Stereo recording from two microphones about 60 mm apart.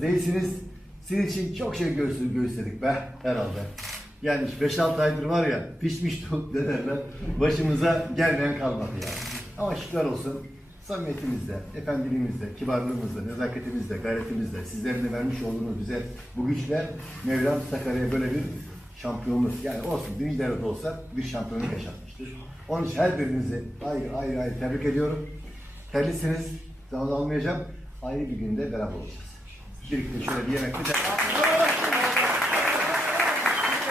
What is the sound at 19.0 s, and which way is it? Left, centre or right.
Speech, centre.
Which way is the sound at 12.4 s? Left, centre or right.
Centre.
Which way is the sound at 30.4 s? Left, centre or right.
Centre.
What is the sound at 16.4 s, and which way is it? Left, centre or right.
Speech, centre.